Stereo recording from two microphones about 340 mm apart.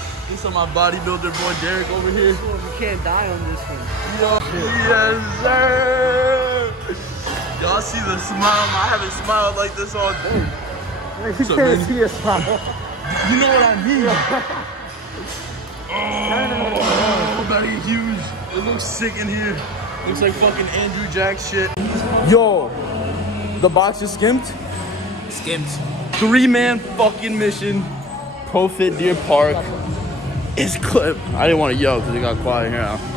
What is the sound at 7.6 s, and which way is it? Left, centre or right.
Male singing, centre.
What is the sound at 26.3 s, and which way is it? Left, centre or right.
Speech, centre.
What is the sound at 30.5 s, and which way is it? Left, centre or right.
Speech, centre.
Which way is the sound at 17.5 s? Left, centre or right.
Centre.